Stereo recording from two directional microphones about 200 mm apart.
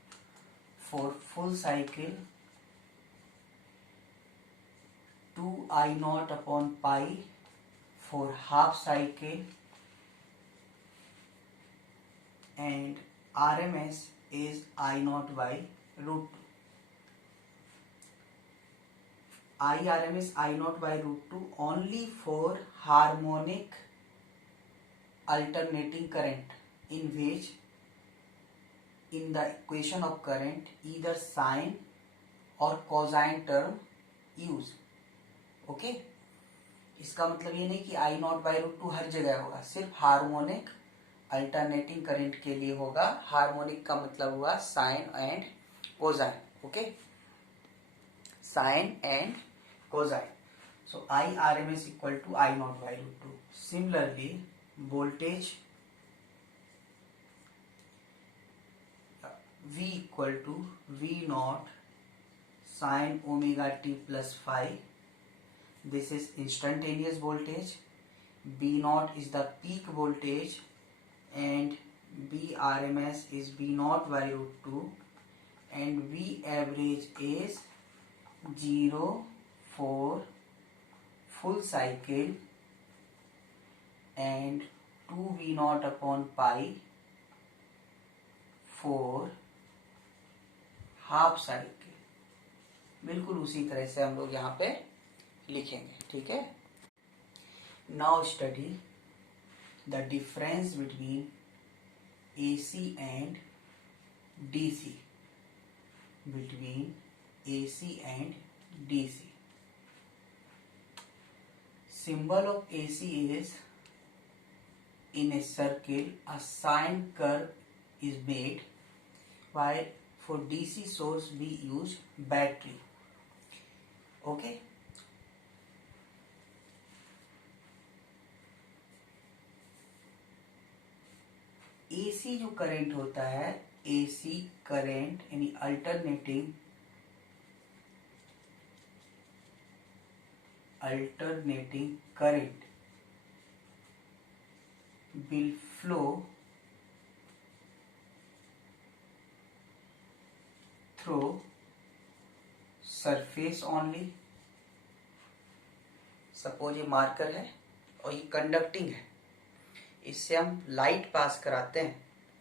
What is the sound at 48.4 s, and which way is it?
Speech, 15° left (ahead or behind).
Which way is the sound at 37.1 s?
15° left (ahead or behind).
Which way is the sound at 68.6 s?
15° left (ahead or behind).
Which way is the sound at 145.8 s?
10° left (ahead or behind).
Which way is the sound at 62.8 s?
15° left (ahead or behind).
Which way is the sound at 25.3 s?
15° left (ahead or behind).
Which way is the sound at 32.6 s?
15° left (ahead or behind).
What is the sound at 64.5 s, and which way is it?
Speech, 15° left (ahead or behind).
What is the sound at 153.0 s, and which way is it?
Speech, 10° left (ahead or behind).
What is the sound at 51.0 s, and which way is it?
Speech, 10° left (ahead or behind).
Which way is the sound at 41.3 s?
15° left (ahead or behind).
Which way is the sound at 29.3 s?
15° left (ahead or behind).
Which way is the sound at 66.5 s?
15° left (ahead or behind).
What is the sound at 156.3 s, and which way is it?
Speech, 15° left (ahead or behind).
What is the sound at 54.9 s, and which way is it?
Speech, 15° left (ahead or behind).